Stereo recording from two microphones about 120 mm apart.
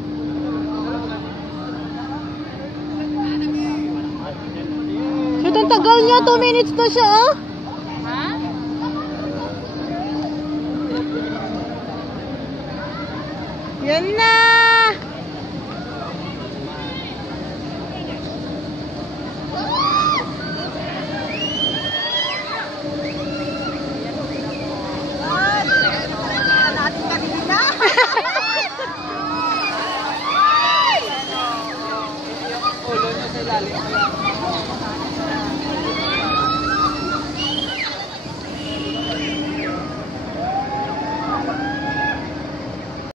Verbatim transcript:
Ito ang tagal niya. two minutes na siya, oh. Ha? Yan na.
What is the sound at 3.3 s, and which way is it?
Vehicle, 15° left (ahead or behind).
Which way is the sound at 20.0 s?
30° left (ahead or behind).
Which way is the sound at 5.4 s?
10° right (ahead or behind).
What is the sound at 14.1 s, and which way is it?
Child singing, 5° right (ahead or behind).